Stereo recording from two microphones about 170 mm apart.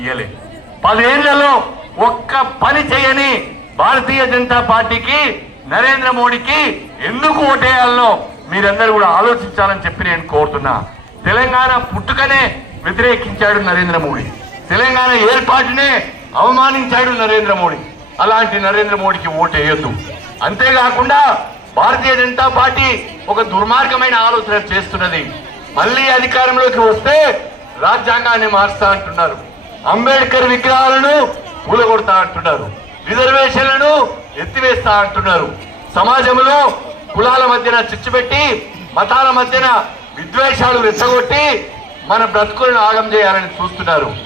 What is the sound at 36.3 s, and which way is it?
A man's voice, 30° left (ahead or behind).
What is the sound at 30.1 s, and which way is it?
A man's voice, 30° left (ahead or behind).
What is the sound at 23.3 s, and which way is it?
A man's voice, centre (ahead or behind).